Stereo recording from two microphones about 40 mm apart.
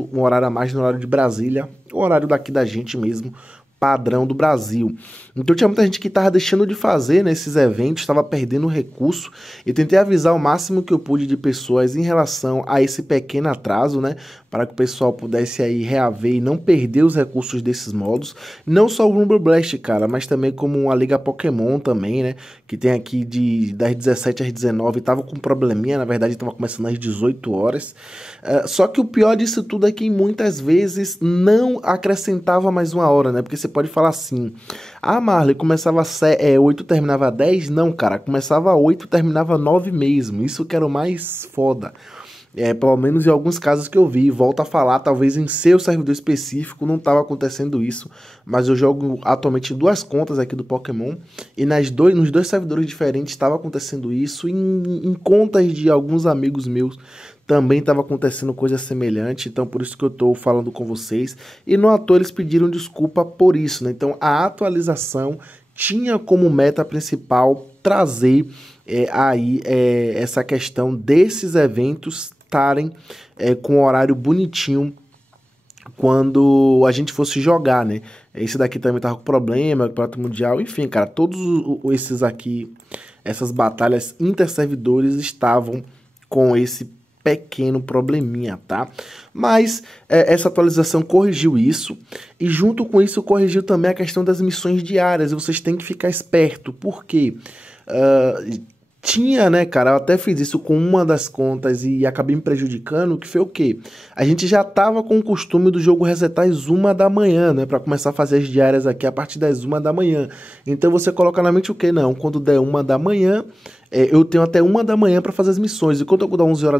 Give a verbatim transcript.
um horário a mais no horário de Brasília, o horário daqui da gente mesmo, padrão do Brasil. Então tinha muita gente que estava deixando de fazer nesses eventos, estava perdendo recurso. Eu tentei avisar o máximo que eu pude de pessoas em relação a esse pequeno atraso, né, para que o pessoal pudesse aí reaver e não perder os recursos desses modos. Não só o Rumble Blast, cara, mas também como a Liga Pokémon também, né, que tem aqui de das dezessete às dezenove, tava com um probleminha, na verdade estava começando às dezoito horas. Uh, só que o pior disso tudo é que muitas vezes não acrescentava mais uma hora, né, porque você pode falar assim, ah, Marley, começava é, oito, terminava dez? Não, cara, começava oito, terminava nove mesmo, isso que era o mais foda. É, pelo menos em alguns casos que eu vi, volto a falar, talvez em seu servidor específico não estava acontecendo isso, mas eu jogo atualmente em duas contas aqui do Pokémon, e nas dois, nos dois servidores diferentes estava acontecendo isso, em, em contas de alguns amigos meus também estava acontecendo coisa semelhante, então por isso que eu estou falando com vocês, e no ator eles pediram desculpa por isso, né? Então a atualização tinha como meta principal trazer é, aí é, essa questão desses eventos estarem é, com um horário bonitinho quando a gente fosse jogar, né? Esse daqui também tava com problema, Campeonato Mundial, enfim, cara, todos esses aqui, essas batalhas interservidores estavam com esse pequeno probleminha, tá? Mas é, essa atualização corrigiu isso, e junto com isso corrigiu também a questão das missões diárias, e vocês têm que ficar esperto, porque uh, tinha, né, cara, eu até fiz isso com uma das contas e acabei me prejudicando, que foi o quê? A gente já tava com o costume do jogo resetar às uma da manhã, né, pra começar a fazer as diárias aqui a partir das uma da manhã. Então você coloca na mente o quê? Não, quando der uma da manhã, é, eu tenho até uma da manhã pra fazer as missões, e quando eu dar onze horas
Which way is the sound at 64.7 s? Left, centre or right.
Right.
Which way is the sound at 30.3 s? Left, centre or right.
Centre.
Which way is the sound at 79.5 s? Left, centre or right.
Left.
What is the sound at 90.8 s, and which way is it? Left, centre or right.
Speech, centre.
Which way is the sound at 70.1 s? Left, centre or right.
Centre.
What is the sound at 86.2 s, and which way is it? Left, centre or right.
Speech, centre.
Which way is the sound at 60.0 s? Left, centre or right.
Right.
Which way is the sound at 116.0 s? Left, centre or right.
Centre.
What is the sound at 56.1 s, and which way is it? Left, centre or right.
Speech, centre.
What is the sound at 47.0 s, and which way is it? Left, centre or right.
Speech, left.